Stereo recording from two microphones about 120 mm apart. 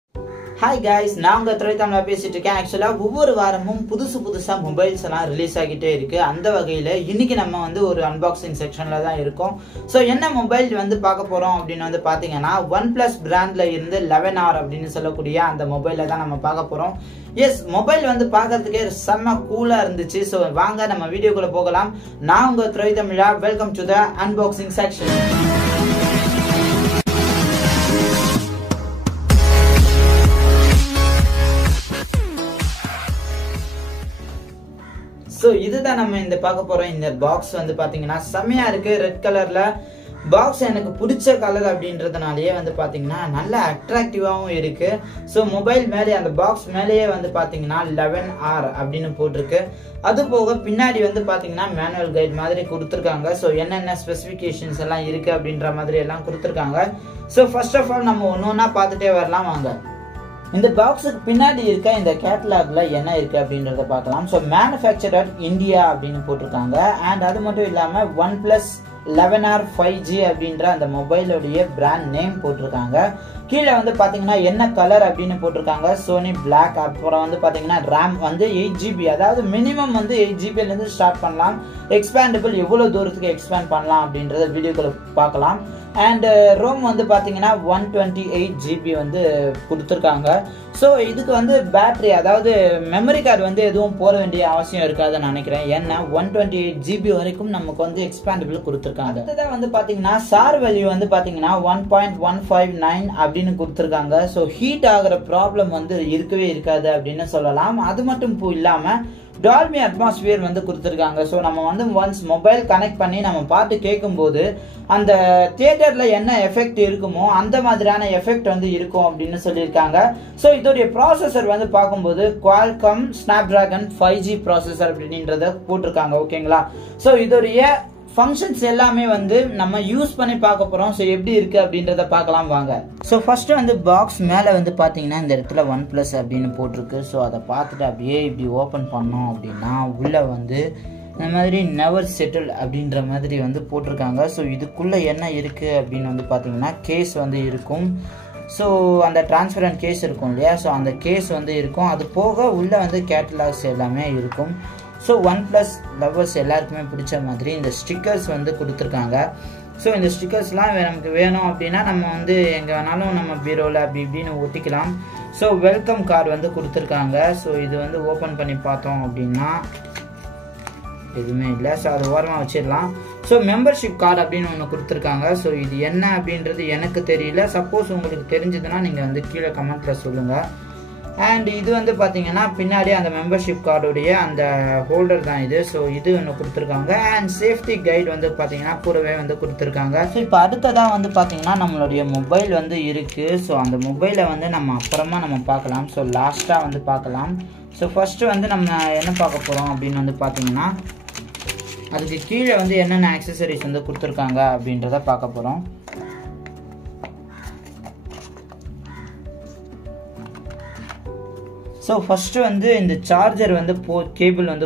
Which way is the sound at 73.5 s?
45° right (ahead or behind).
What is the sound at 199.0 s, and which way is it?
Speech, 10° right (ahead or behind).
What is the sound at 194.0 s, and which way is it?
Speech, 90° right.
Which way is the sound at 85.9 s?
40° right (ahead or behind).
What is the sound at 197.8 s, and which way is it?
Speech, 50° right (ahead or behind).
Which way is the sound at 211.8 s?
85° right.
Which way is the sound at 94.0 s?
35° right (ahead or behind).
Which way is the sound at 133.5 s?
90° right.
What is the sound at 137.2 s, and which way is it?
Speech, 90° right.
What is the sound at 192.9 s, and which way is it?
Speech, 65° right (ahead or behind).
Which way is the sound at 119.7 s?
45° right (ahead or behind).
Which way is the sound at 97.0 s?
55° right (ahead or behind).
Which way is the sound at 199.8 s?
60° right (ahead or behind).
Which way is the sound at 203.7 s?
55° right (ahead or behind).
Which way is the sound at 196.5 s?
35° right (ahead or behind).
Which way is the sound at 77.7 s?
45° right (ahead or behind).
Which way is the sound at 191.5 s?
50° right (ahead or behind).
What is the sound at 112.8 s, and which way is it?
Speech, 45° right (ahead or behind).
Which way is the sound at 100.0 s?
50° right (ahead or behind).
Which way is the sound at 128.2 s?
45° right (ahead or behind).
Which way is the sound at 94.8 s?
65° right (ahead or behind).